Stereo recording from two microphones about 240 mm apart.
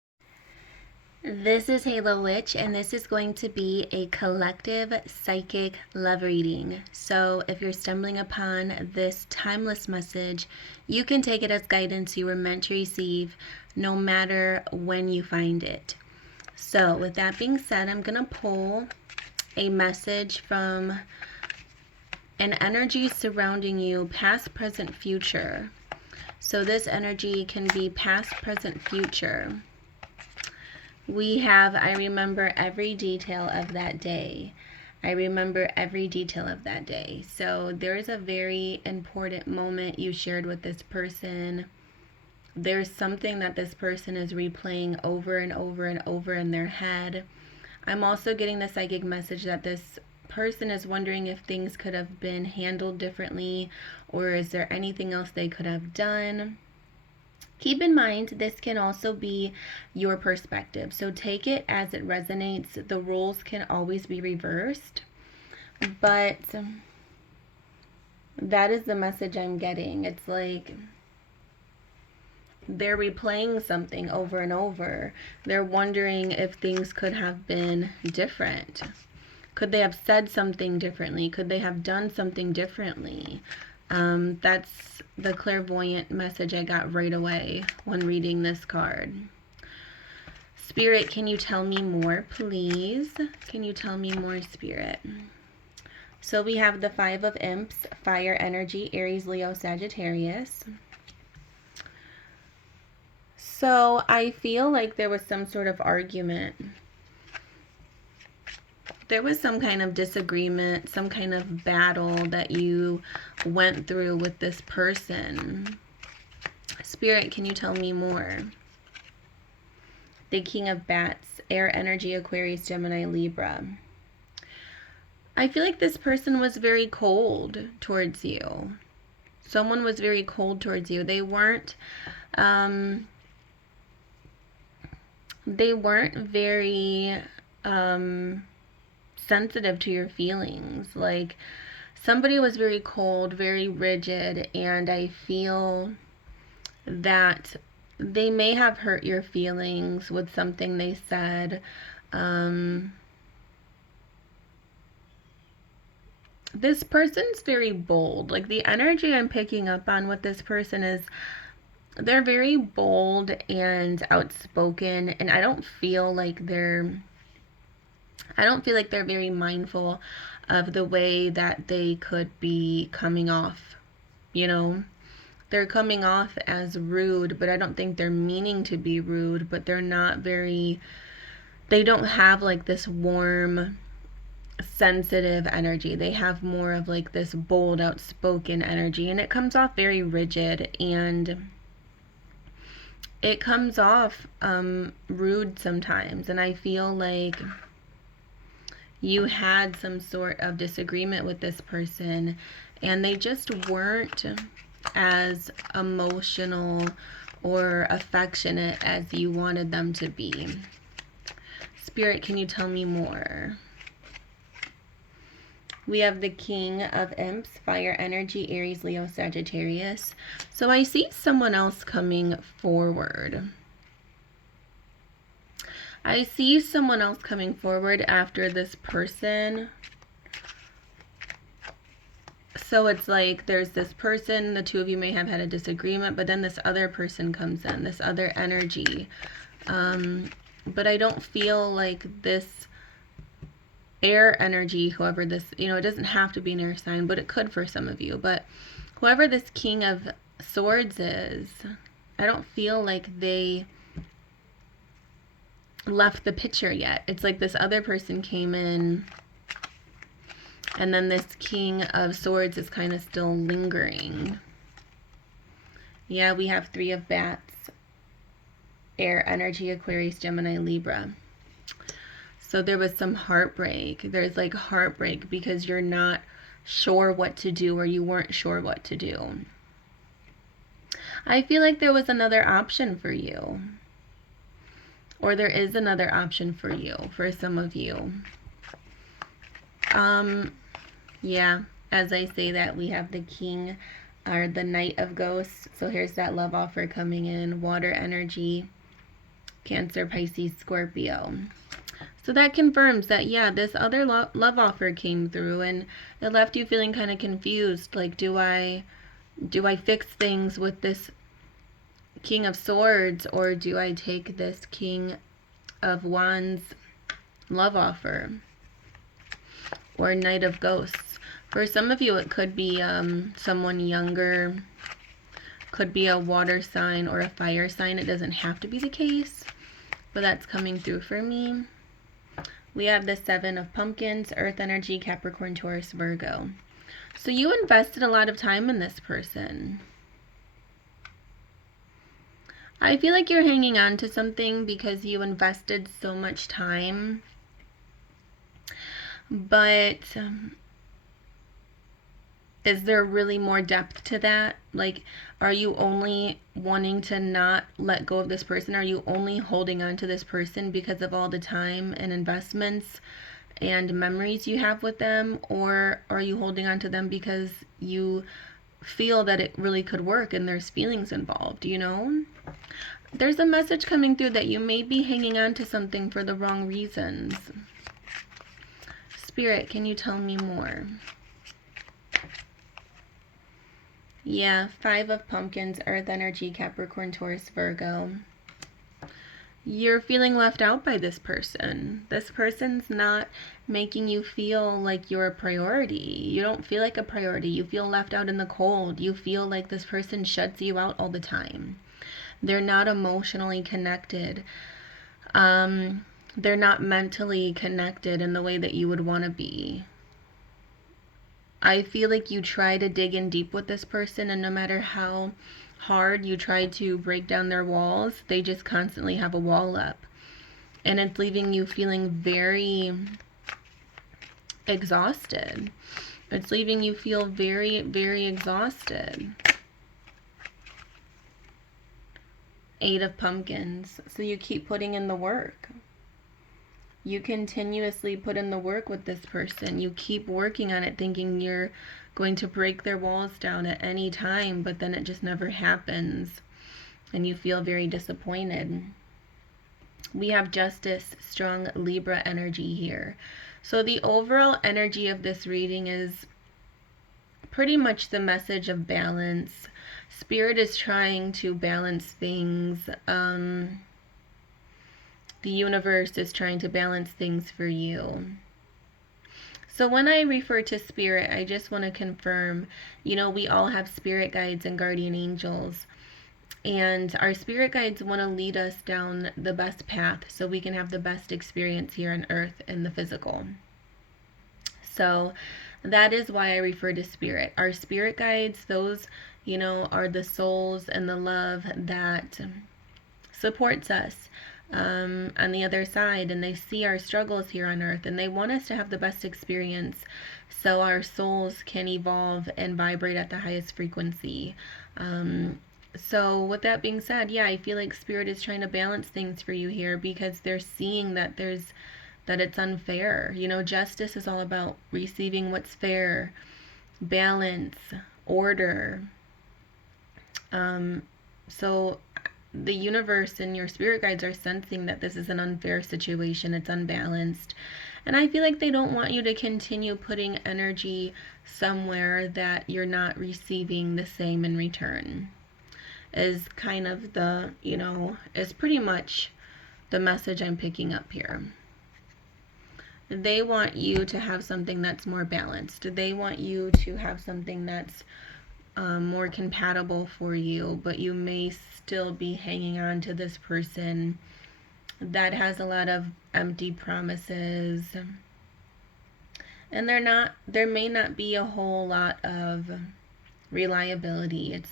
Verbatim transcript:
This is Halo Witch, and this is going to be a collective psychic love reading. So if you're stumbling upon this timeless message, you can take it as guidance you were meant to receive, no matter when you find it. So with that being said, I'm going to pull a message from an energy surrounding you, past, present, future. So this energy can be past, present, future. We have, I remember every detail of that day. I remember every detail of that day. So there is a very important moment you shared with this person. There's something that this person is replaying over and over and over in their head. I'm also getting the psychic message that this person is wondering if things could have been handled differently, or is there anything else they could have done. Keep in mind, this can also be your perspective, so take it as it resonates. The roles can always be reversed, but that is the message I'm getting. It's like they're replaying something over and over. They're wondering if things could have been different. Could they have said something differently? Could they have done something differently? Um, that's the clairvoyant message I got right away when reading this card. Spirit, can you tell me more, please? Can you tell me more, Spirit? So we have the Five of Imps, fire energy, Aries, Leo, Sagittarius. So I feel like there was some sort of argument. There was some kind of disagreement, some kind of battle that you went through with this person. Spirit, can you tell me more? The King of Bats, air energy, Aquarius, Gemini, Libra. I feel like this person was very cold towards you. Someone was very cold towards you. They weren't, um, they weren't very, um, sensitive to your feelings. Like, somebody was very cold, very rigid, and I feel that they may have hurt your feelings with something they said. Um, this person's very bold. Like, the energy I'm picking up on with this person is they're very bold and outspoken, and I don't feel like they're I don't feel like they're very mindful of the way that they could be coming off, you know. They're coming off as rude, but I don't think they're meaning to be rude, but they're not very, they don't have like this warm, sensitive energy. They have more of like this bold, outspoken energy, and it comes off very rigid, and it comes off um, rude sometimes, and I feel like you had some sort of disagreement with this person, and they just weren't as emotional or affectionate as you wanted them to be. Spirit, can you tell me more? We have the King of Imps, fire energy, Aries, Leo, Sagittarius. So I see someone else coming forward. I see someone else coming forward after this person. So it's like there's this person, the two of you may have had a disagreement, but then this other person comes in, this other energy. Um, but I don't feel like this air energy, whoever this, you know, it doesn't have to be an air sign, but it could for some of you. But whoever this King of Swords is, I don't feel like they left the picture yet. It's like this other person came in, and then this King of Swords is kind of still lingering. Yeah, we have Three of Bats, air energy, Aquarius, Gemini, Libra. So there was some heartbreak. There's like heartbreak because you're not sure what to do, or you weren't sure what to do. I feel like there was another option for you. Or there is another option for you, for some of you. Um, yeah, as I say that, we have the King, or the Knight of Ghosts. So here's that love offer coming in. Water energy, Cancer, Pisces, Scorpio. So that confirms that, yeah, this other lo love offer came through, and it left you feeling kind of confused. Like, do I, do I fix things with this King of Swords, or do I take this King of Wands love offer? Or Knight of Ghosts. For some of you, it could be um, someone younger, could be a water sign or a fire sign. It doesn't have to be the case, but that's coming through for me. We have the Seven of Pumpkins, Earth energy, Capricorn, Taurus, Virgo. So you invested a lot of time in this person. I feel like you're hanging on to something because you invested so much time. But um, is there really more depth to that? Like, are you only wanting to not let go of this person? Are you only holding on to this person because of all the time and investments and memories you have with them? Or are you holding on to them because you feel that it really could work and there's feelings involved, you know? There's a message coming through that you may be hanging on to something for the wrong reasons. Spirit, can you tell me more? Yeah, Five of Pumpkins, Earth energy, Capricorn, Taurus, Virgo. You're feeling left out by this person. This person's not making you feel like you're a priority. You don't feel like a priority. You feel left out in the cold. You feel like this person shuts you out all the time. They're not emotionally connected. Um, they're not mentally connected in the way that you would want to be. I feel like you try to dig in deep with this person, and no matter how hard you try to break down their walls, they just constantly have a wall up. And it's leaving you feeling very exhausted. It's leaving you feel very, very exhausted. Eight of Pumpkins. So you keep putting in the work. You continuously put in the work with this person. You keep working on it thinking you're going to break their walls down at any time, but then it just never happens. And you feel very disappointed. We have Justice, strong Libra energy here. So the overall energy of this reading is pretty much the message of balance. Spirit is trying to balance things. Um... The universe is trying to balance things for you. So when I refer to spirit, I just want to confirm, you know, we all have spirit guides and guardian angels. And our spirit guides want to lead us down the best path so we can have the best experience here on earth in the physical. So that is why I refer to spirit. Our spirit guides, those, you know, are the souls and the love that supports us. Um, on the other side, and they see our struggles here on earth, and they want us to have the best experience so our souls can evolve and vibrate at the highest frequency. Um, so with that being said, yeah, I feel like spirit is trying to balance things for you here because they're seeing that there's that it's unfair. You know, justice is all about receiving what's fair, balance, order. Um, so the universe and your spirit guides are sensing that this is an unfair situation. It's unbalanced. And I feel like they don't want you to continue putting energy somewhere that you're not receiving the same in return. Is kind of the, you know, is pretty much the message I'm picking up here. They want you to have something that's more balanced. They want you to have something that's um, more compatible for you, but you may still be hanging on to this person that has a lot of empty promises, and they're not there may not be a whole lot of reliability. It's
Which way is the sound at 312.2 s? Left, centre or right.
Right.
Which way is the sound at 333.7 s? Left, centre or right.
Right.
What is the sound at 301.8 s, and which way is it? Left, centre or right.
Speech, right.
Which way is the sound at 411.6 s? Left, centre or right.
Right.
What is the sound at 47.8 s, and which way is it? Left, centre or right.
Speech, right.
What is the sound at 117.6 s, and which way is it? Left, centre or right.
Speech, right.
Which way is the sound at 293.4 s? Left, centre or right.
Centre.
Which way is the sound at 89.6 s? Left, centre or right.
Right.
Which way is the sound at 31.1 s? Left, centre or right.
Right.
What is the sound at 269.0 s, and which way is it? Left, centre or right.
Speech, right.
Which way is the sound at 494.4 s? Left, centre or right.
Right.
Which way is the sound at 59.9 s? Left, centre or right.
Right.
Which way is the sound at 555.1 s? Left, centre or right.
Right.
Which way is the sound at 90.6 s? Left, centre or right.
Right.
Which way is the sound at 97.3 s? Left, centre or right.
Right.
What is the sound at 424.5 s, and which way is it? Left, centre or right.
Speech, right.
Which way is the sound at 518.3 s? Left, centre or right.
Right.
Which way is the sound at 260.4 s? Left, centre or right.
Right.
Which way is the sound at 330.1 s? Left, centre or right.
Right.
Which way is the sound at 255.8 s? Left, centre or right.
Right.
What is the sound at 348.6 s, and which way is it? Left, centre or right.
Speech, right.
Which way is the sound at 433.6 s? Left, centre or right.
Right.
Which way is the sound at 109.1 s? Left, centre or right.
Right.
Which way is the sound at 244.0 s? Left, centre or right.
Right.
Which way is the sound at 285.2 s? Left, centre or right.
Right.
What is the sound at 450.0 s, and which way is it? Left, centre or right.
Speech, right.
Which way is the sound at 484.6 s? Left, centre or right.
Right.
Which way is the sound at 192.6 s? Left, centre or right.
Right.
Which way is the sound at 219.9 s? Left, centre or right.
Right.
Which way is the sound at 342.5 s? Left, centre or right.
Right.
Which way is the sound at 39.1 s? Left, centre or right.
Right.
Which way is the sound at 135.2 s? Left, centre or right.
Right.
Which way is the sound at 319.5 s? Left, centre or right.
Right.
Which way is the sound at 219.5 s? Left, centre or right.
Right.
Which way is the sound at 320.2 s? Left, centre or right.
Right.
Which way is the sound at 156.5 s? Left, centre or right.
Right.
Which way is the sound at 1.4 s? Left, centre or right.
Right.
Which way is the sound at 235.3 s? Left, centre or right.
Right.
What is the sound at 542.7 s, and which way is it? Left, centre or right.
Speech, right.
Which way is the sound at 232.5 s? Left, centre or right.
Right.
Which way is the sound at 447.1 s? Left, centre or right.
Right.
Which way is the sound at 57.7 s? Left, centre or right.
Right.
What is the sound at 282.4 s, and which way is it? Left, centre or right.
Speech, right.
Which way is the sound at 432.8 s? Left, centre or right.
Right.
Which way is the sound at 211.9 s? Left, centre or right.
Right.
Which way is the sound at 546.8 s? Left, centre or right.
Right.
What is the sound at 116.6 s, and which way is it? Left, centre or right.
Speech, right.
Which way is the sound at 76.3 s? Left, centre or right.
Right.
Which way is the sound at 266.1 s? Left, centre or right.
Right.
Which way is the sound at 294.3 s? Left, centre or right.
Right.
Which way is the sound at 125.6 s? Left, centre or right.
Right.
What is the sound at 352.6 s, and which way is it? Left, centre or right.
Speech, right.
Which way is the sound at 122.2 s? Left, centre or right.
Right.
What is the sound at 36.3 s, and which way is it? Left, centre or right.
Speech, right.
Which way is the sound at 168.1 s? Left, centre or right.
Right.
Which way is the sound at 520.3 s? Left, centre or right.
Right.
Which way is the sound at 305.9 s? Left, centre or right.
Right.